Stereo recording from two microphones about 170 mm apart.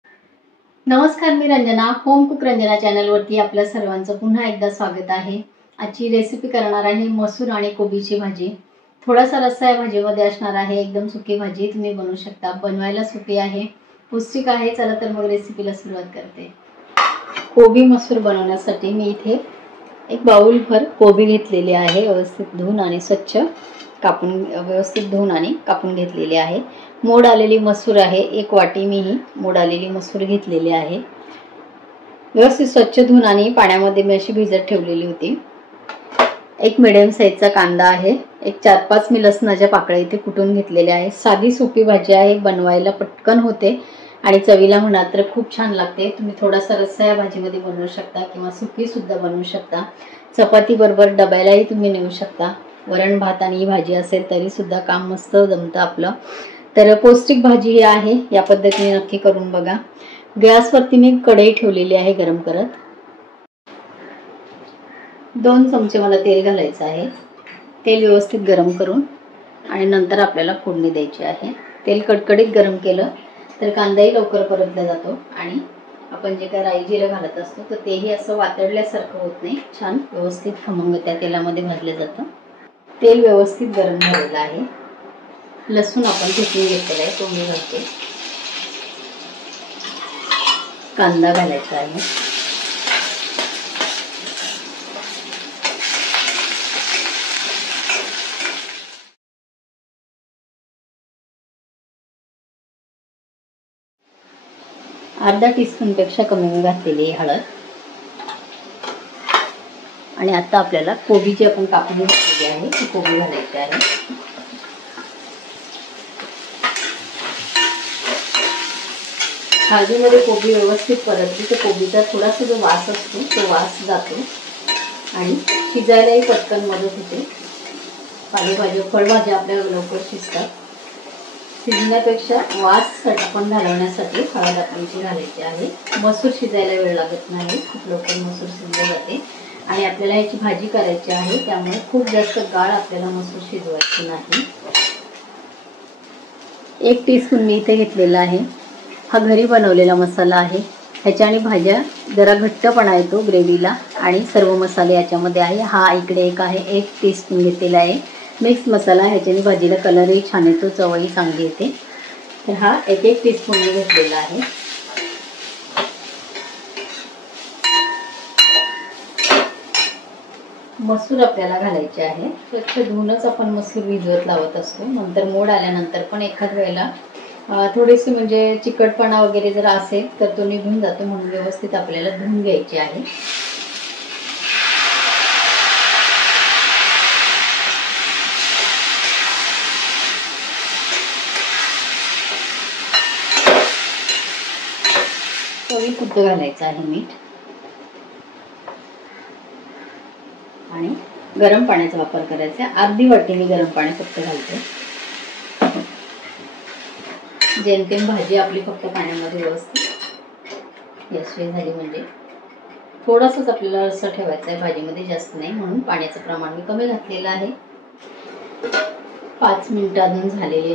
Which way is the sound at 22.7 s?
35° right (ahead or behind).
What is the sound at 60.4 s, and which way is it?
Speech, 35° right (ahead or behind).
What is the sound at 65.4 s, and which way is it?
Speech, 50° right (ahead or behind).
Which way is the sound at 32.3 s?
40° right (ahead or behind).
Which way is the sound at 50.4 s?
40° right (ahead or behind).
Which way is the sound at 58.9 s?
50° right (ahead or behind).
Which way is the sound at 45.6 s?
65° right (ahead or behind).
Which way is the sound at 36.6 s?
15° right (ahead or behind).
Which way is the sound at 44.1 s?
25° right (ahead or behind).